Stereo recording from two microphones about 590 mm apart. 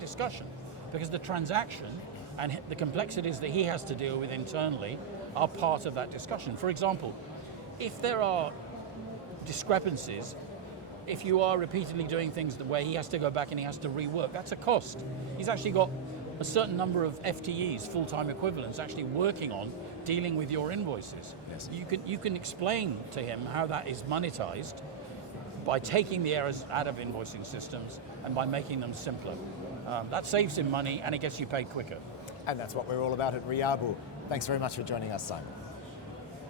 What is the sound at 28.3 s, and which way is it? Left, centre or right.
Speech, right.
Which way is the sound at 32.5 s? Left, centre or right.
Left.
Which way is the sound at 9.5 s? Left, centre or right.
Right.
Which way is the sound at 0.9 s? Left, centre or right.
Right.